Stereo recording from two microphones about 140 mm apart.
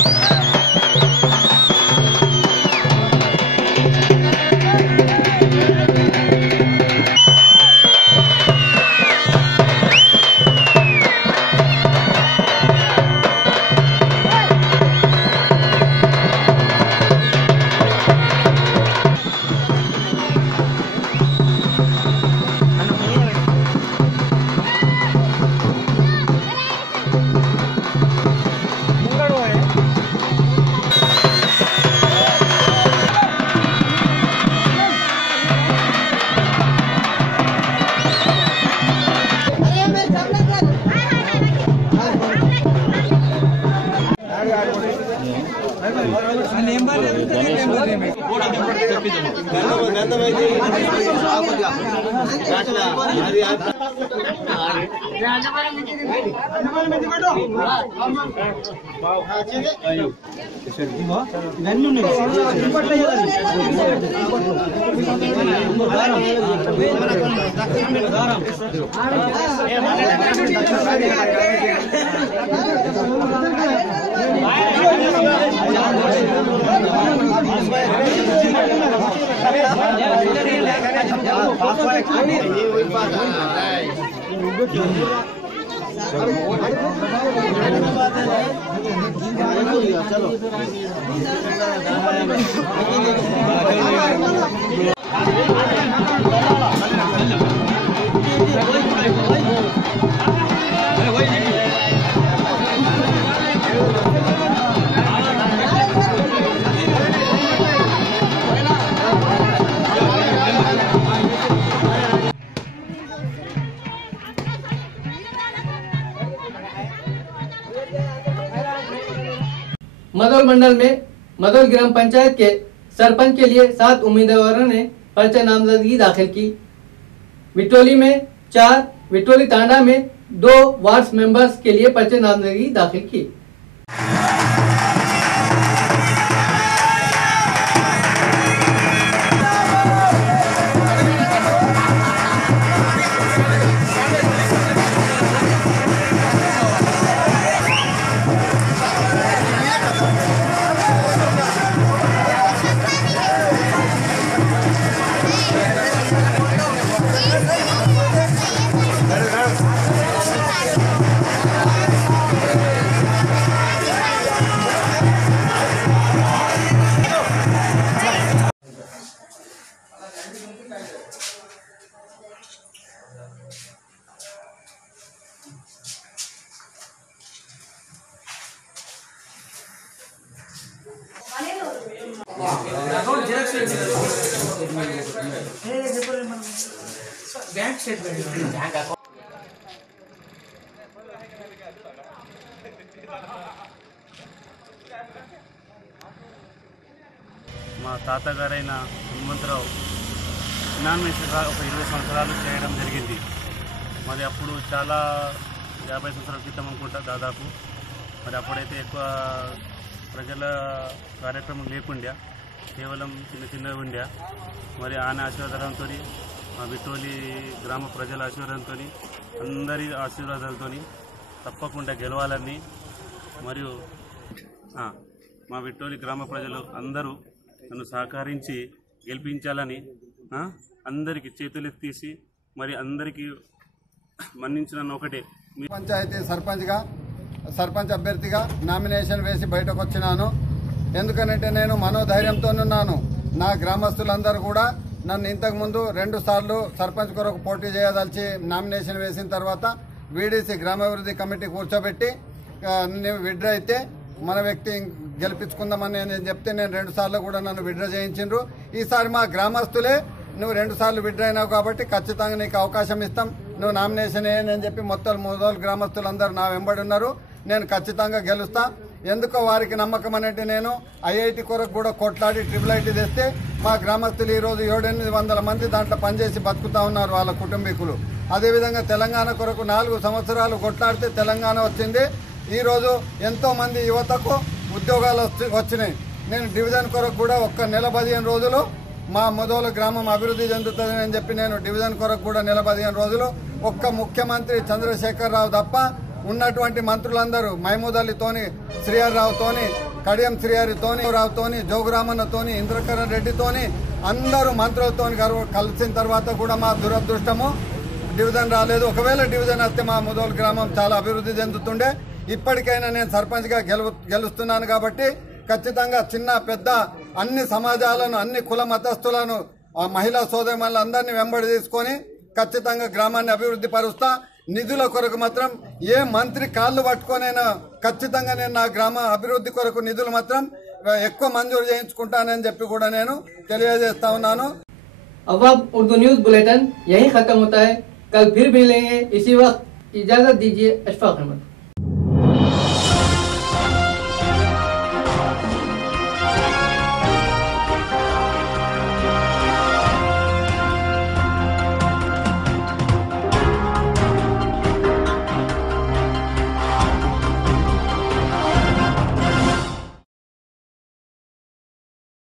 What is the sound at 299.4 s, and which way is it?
Speech, 15° left (ahead or behind).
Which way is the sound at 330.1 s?
Centre (ahead or behind).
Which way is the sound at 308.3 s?
5° left (ahead or behind).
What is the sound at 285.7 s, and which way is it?
Speech, 15° left (ahead or behind).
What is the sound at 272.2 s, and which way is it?
Speech, 15° left (ahead or behind).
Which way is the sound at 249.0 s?
15° left (ahead or behind).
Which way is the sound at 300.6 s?
20° left (ahead or behind).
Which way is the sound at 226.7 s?
5° left (ahead or behind).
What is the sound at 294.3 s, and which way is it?
A man's voice, 15° left (ahead or behind).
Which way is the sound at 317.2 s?
5° left (ahead or behind).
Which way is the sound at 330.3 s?
20° left (ahead or behind).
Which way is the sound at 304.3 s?
20° left (ahead or behind).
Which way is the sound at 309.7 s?
20° left (ahead or behind).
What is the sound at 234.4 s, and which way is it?
Speech, 10° left (ahead or behind).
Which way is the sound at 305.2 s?
10° left (ahead or behind).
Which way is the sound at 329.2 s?
20° left (ahead or behind).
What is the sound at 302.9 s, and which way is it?
Speech, 10° left (ahead or behind).